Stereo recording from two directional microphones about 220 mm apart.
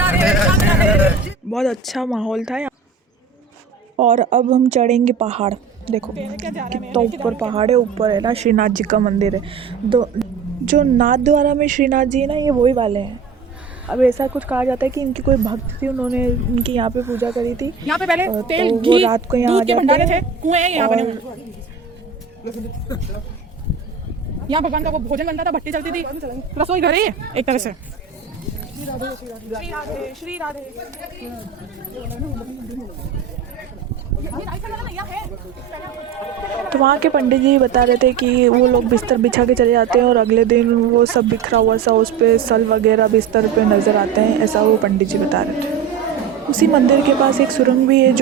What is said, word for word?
बहुत अच्छा माहौल था और अब हम चढ़ेंगे पहाड़। देखो कितना ऊपर पहाड़ है, ऊपर है ना श्रीनाथ जी का मंदिर है। दो जो नाथ द्वारा में श्रीनाथ जी है ना, ये वही वाले हैं। अब ऐसा कुछ कहा जाता है कि इनकी कोई भक्त थी, उन्होंने उनकी यहाँ पे पूजा करी थी। यहाँ पे पहले तो तेल, वो घी, रात को यहाँ आ जाते थे, कुएं हैं यहाँ बने हुए। यहाँ भगवान का वो भोजन बनता था, भट्टी चलती थी, रसोई घर है एक तरह से। श्री राधे श्री राधे। तो वहाँ के पंडित जी बता रहे थे कि वो लोग बिस्तर बिछा के चले जाते हैं और अगले दिन वो सब बिखरा हुआ सा उस पर सल वगैरह बिस्तर पे नज़र आते हैं, ऐसा वो पंडित जी बता रहे थे। उसी मंदिर के पास एक सुरंग भी है जो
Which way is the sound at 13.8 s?
5° right (ahead or behind).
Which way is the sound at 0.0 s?
10° right (ahead or behind).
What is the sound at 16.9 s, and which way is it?
Speech, 10° right (ahead or behind).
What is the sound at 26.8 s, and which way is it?
A woman's voice, 50° right (ahead or behind).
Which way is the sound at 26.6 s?
30° right (ahead or behind).